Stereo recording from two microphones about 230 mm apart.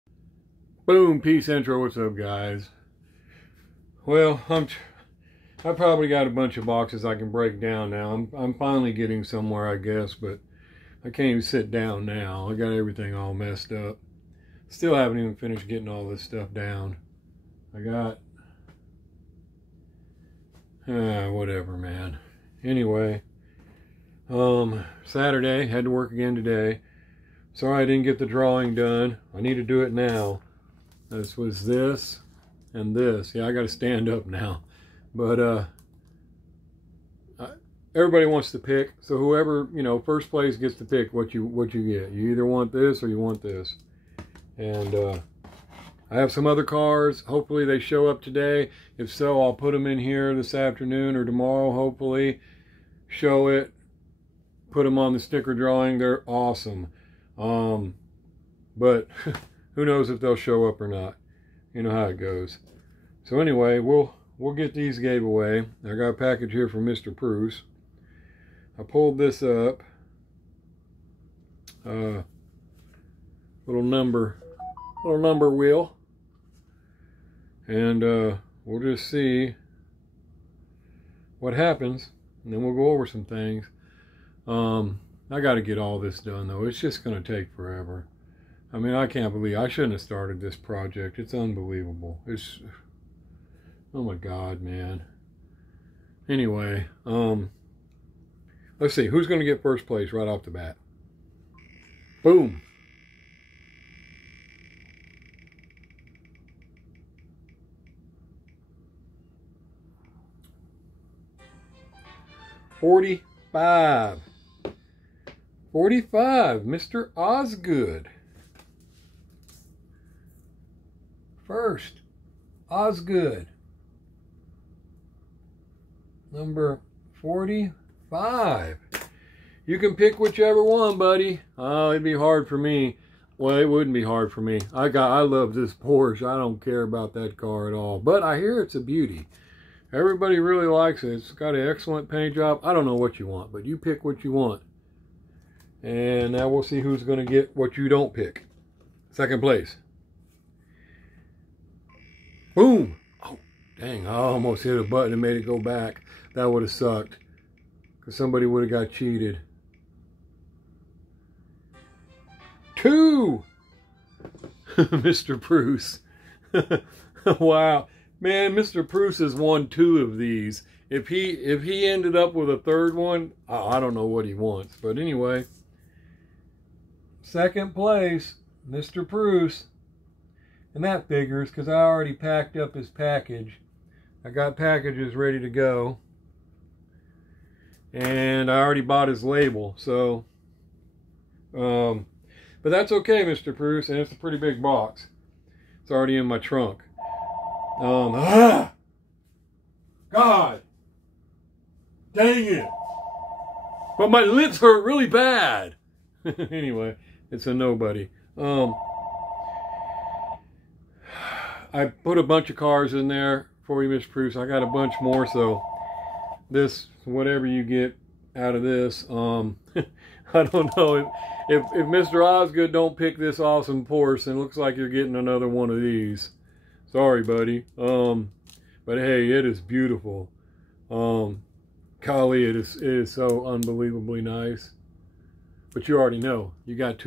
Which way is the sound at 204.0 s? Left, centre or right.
Centre.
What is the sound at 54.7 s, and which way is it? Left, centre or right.
Speech, centre.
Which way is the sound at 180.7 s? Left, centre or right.
Centre.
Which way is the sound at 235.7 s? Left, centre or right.
Centre.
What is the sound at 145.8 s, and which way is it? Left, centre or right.
Speech, centre.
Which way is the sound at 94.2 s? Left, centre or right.
Centre.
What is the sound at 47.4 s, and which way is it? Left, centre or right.
Speech, centre.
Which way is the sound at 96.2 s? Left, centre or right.
Centre.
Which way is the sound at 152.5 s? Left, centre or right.
Centre.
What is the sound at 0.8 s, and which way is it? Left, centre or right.
Speech, centre.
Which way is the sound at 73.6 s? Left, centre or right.
Centre.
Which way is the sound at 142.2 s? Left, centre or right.
Centre.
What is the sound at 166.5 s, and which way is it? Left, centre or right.
Speech, centre.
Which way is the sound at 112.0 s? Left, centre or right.
Centre.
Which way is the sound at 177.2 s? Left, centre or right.
Centre.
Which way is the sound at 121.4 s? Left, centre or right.
Centre.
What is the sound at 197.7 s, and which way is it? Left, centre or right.
Speech, centre.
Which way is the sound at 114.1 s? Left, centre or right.
Centre.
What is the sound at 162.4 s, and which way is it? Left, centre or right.
Music, centre.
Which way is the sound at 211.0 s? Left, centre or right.
Centre.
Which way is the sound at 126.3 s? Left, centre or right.
Centre.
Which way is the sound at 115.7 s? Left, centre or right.
Centre.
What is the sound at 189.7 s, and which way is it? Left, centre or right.
Speech, centre.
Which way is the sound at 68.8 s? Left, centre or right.
Centre.